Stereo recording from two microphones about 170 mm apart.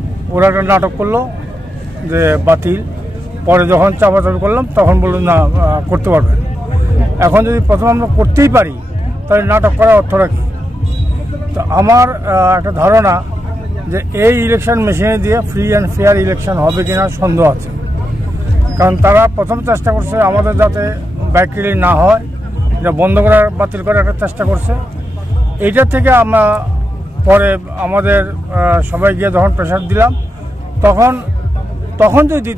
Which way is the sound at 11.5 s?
15° right (ahead or behind).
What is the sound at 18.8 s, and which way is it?
Speech, 15° right (ahead or behind).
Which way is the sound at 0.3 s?
15° right (ahead or behind).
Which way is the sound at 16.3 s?
15° right (ahead or behind).